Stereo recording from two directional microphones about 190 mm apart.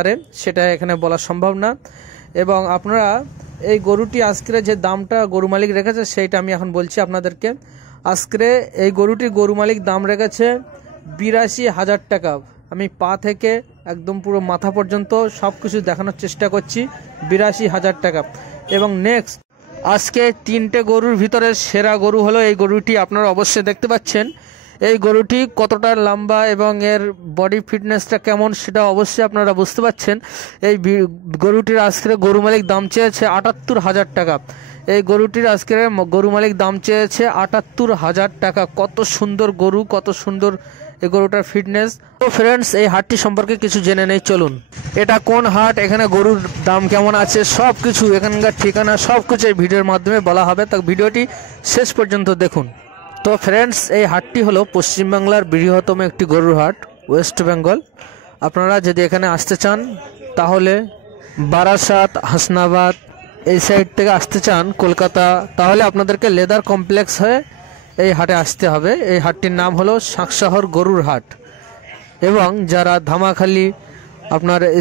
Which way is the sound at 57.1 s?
55° right (ahead or behind).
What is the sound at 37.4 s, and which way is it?
Speech, 50° right (ahead or behind).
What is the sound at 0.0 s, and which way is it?
Speech, 40° right (ahead or behind).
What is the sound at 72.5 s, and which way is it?
Speech, 55° right (ahead or behind).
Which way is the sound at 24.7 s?
50° right (ahead or behind).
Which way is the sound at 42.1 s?
60° right (ahead or behind).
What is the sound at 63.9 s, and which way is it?
Speech, 60° right (ahead or behind).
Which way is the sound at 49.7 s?
55° right (ahead or behind).